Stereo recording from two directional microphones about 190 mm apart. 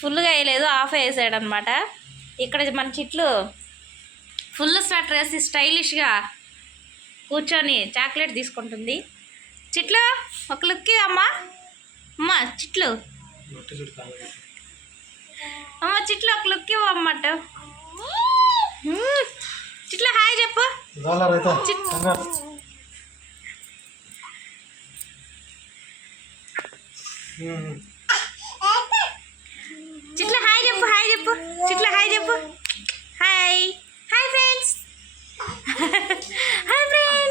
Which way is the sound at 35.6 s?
5° left (ahead or behind).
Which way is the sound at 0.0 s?
Centre (ahead or behind).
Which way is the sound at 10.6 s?
20° left (ahead or behind).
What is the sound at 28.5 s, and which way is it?
Laughter, 20° left (ahead or behind).